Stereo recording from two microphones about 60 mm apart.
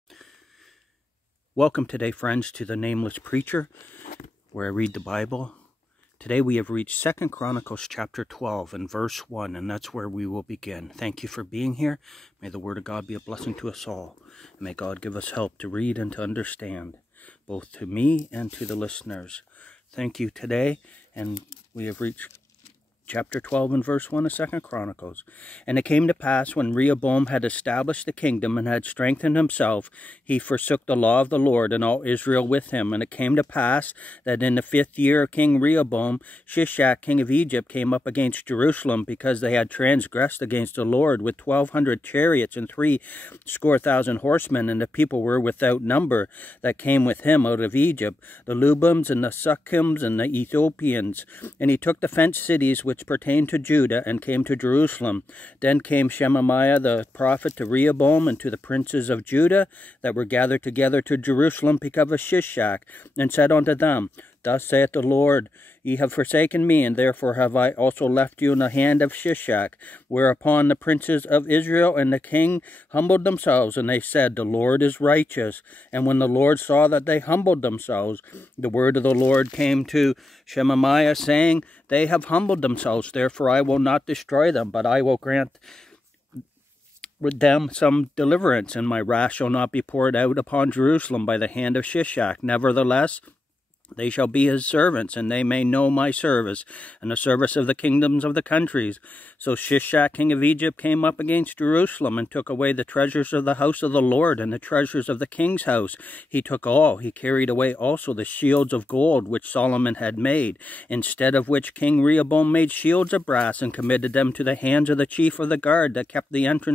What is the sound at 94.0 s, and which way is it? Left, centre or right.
Speech, centre.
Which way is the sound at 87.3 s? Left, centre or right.
Centre.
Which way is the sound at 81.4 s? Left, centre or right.
Centre.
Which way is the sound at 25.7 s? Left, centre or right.
Left.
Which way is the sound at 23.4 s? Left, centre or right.
Left.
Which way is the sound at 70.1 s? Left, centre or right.
Left.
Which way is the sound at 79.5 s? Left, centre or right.
Centre.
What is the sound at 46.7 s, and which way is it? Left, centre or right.
Speech, left.